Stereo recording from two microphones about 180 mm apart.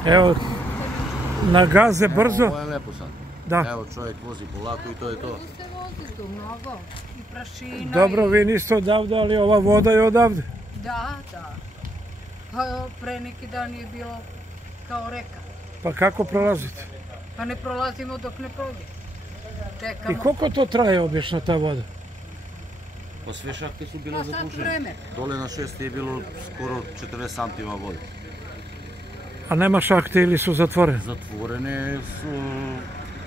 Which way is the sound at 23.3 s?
85° right.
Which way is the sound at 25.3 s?
20° right (ahead or behind).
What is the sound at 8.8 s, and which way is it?
Speech, 30° right (ahead or behind).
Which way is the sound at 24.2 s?
35° left (ahead or behind).